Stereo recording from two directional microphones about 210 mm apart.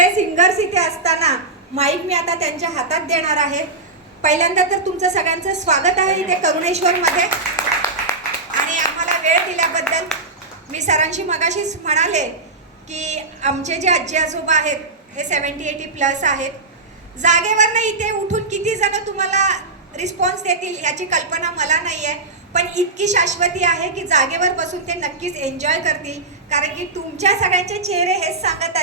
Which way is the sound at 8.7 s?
35° right (ahead or behind).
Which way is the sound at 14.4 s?
35° right (ahead or behind).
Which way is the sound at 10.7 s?
35° right (ahead or behind).